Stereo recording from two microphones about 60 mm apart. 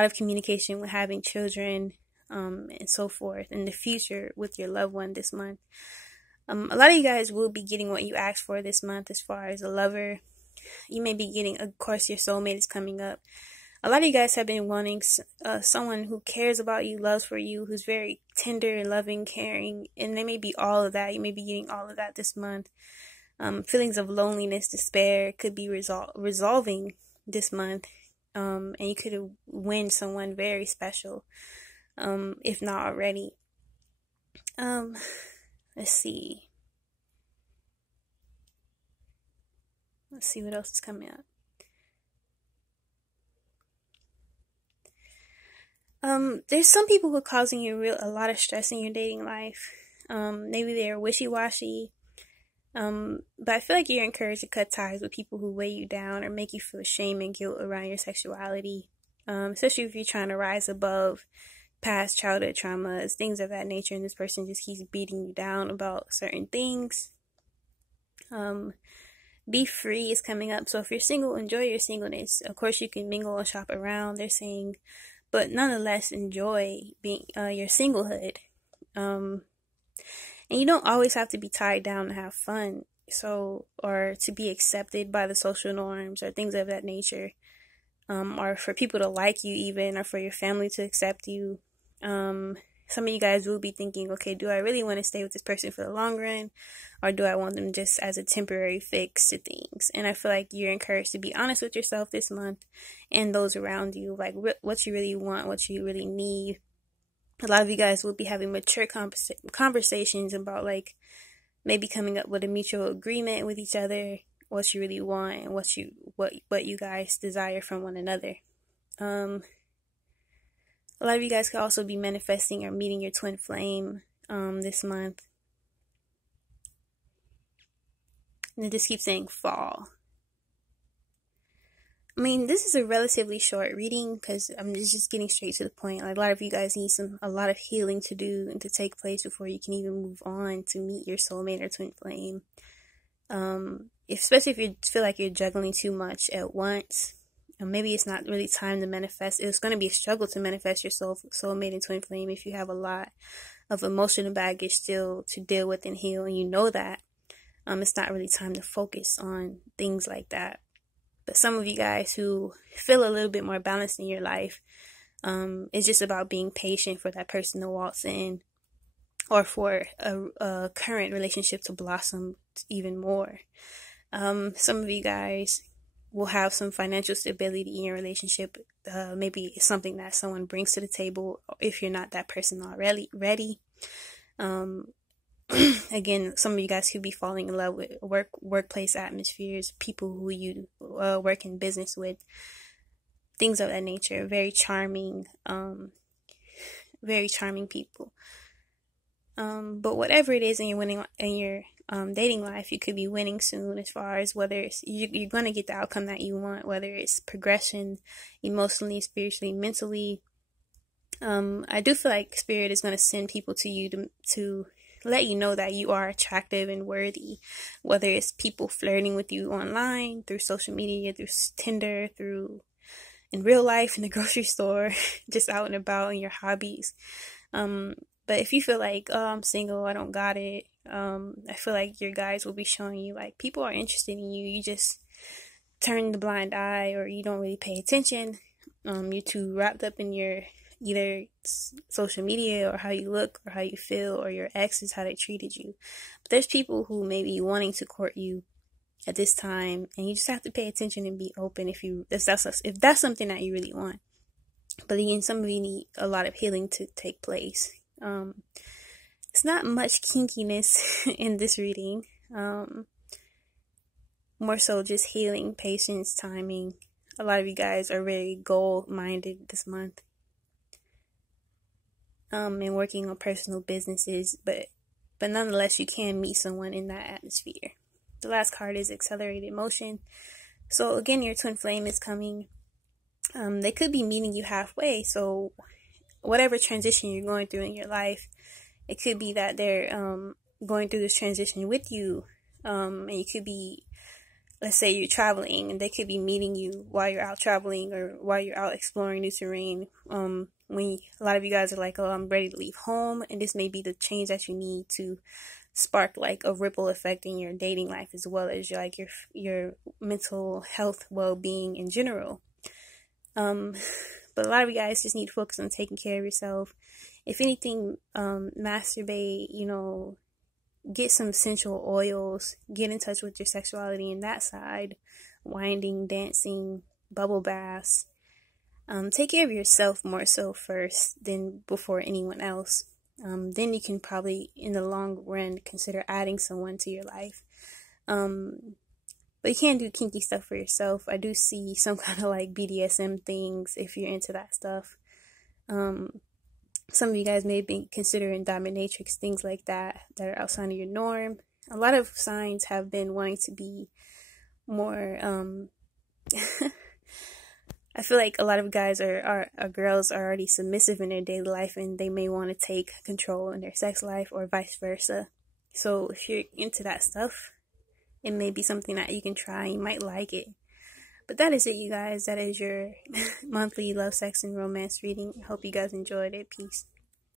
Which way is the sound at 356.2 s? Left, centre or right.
Right.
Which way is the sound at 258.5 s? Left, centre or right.
Right.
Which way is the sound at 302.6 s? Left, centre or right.
Right.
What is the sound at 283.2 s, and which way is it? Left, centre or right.
Speech, right.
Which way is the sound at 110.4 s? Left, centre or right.
Right.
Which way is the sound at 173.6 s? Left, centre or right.
Right.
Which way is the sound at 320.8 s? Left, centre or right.
Right.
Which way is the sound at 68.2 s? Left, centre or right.
Right.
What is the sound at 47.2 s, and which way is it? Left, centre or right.
Speech, right.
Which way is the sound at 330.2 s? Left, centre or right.
Right.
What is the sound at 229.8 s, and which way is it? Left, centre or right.
Speech, right.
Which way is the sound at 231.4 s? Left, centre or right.
Right.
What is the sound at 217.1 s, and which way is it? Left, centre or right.
Speech, right.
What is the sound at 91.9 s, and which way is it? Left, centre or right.
Speech, right.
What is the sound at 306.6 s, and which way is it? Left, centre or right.
Speech, right.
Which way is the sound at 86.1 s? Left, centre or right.
Right.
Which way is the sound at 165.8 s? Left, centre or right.
Right.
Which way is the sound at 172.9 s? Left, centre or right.
Right.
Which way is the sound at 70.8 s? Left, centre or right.
Right.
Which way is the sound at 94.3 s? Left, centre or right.
Right.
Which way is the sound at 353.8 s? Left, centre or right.
Right.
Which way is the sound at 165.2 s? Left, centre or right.
Right.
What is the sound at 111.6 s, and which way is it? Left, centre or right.
Speech, right.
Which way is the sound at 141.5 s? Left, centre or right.
Right.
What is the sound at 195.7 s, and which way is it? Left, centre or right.
Speech, right.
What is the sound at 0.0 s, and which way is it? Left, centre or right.
A woman's voice, right.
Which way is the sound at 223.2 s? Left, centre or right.
Right.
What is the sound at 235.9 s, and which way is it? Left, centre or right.
Speech, right.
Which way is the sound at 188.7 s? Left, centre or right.
Right.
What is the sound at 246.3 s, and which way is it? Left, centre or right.
Speech, right.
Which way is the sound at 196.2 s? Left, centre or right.
Right.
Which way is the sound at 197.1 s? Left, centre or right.
Right.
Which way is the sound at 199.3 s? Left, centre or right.
Right.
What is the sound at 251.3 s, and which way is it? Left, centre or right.
Speech, right.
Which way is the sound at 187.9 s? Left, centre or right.
Right.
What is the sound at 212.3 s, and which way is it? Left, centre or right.
Speech, right.